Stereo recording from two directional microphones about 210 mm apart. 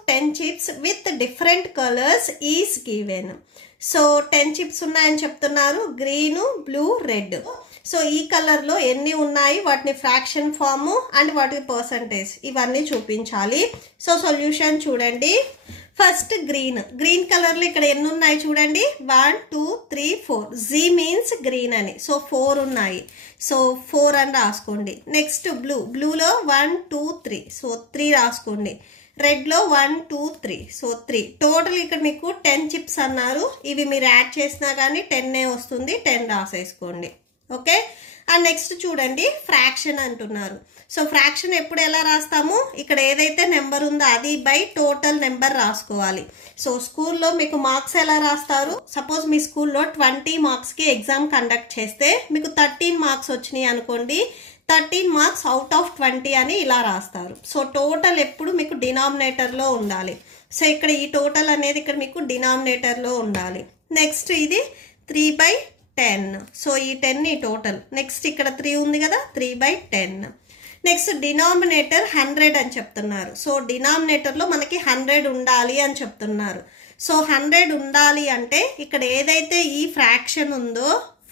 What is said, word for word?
ten chips with different colors is given. So ten chips ఉన్నాయని చెప్తున్నారు, green, blue, red. So ఈ కలర్లో ఎన్ని ఉన్నాయి, వాటిని ఫ్రాక్షన్ ఫాము అండ్ వాటి పర్సంటేజ్ ఇవన్నీ చూపించాలి. సో సొల్యూషన్ చూడండి. ఫస్ట్ గ్రీన్, గ్రీన్ కలర్లో ఇక్కడ ఎన్ని ఉన్నాయి చూడండి, one two three four. G means green అని, సో ఫోర్ ఉన్నాయి, సో ఫోర్ అని రాసుకోండి. Next blue, బ్లూలో one two three, so three రాసుకోండి. రెడ్లో one two three, so three. Total ఇక్కడ మీకు టెన్ చిప్స్ అన్నారు, ఇవి మీరు యాడ్ చేసినా కానీ టెన్నే వస్తుంది, టెన్ రాసేసుకోండి. ఓకే. అండ్ నెక్స్ట్ చూడండి ఫ్రాక్షన్ అంటున్నారు. సో ఫ్రాక్షన్ ఎప్పుడు ఎలా రాస్తాము, ఇక్కడ ఏదైతే నెంబర్ ఉందో అది బై టోటల్ నెంబర్ రాసుకోవాలి. సో స్కూల్లో మీకు మార్క్స్ ఎలా రాస్తారు, సపోజ్ మీ స్కూల్లో ట్వంటీ మార్క్స్కి ఎగ్జామ్ కండక్ట్ చేస్తే మీకు థర్టీన్ మార్క్స్ వచ్చినాయి అనుకోండి, thirteen marks out of twenty అని ఇలా రాస్తారు. సో టోటల్ ఎప్పుడు మీకు డినామినేటర్లో ఉండాలి. సో ఇక్కడ ఈ టోటల్ అనేది ఇక్కడ మీకు డినామినేటర్లో ఉండాలి. నెక్స్ట్ ఇది త్రీ బై టెన్, సో ఈ టెన్ ఈ టోటల్. నెక్స్ట్ ఇక్కడ త్రీ ఉంది కదా, three by ten. Next denominator hundred అని చెప్తున్నారు. సో డినామినేటర్లో మనకి హండ్రెడ్ ఉండాలి అని చెప్తున్నారు. సో హండ్రెడ్ ఉండాలి అంటే ఇక్కడ ఏదైతే ఈ ఫ్రాక్షన్ ఉందో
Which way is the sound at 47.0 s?
20° left (ahead or behind).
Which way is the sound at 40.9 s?
40° left (ahead or behind).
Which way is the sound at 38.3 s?
30° left (ahead or behind).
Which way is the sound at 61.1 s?
35° left (ahead or behind).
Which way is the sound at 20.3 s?
30° left (ahead or behind).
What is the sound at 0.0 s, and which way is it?
A woman's voice, 25° left (ahead or behind).